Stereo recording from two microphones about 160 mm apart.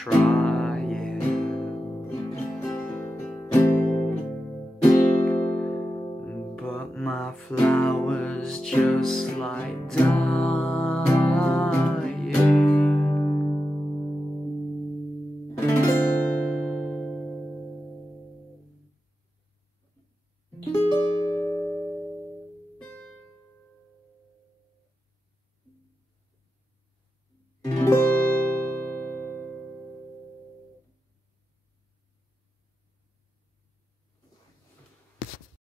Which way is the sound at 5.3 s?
10° left (ahead or behind).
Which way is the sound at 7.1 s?
5° left (ahead or behind).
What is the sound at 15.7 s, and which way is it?
Music, 15° left (ahead or behind).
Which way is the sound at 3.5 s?
15° left (ahead or behind).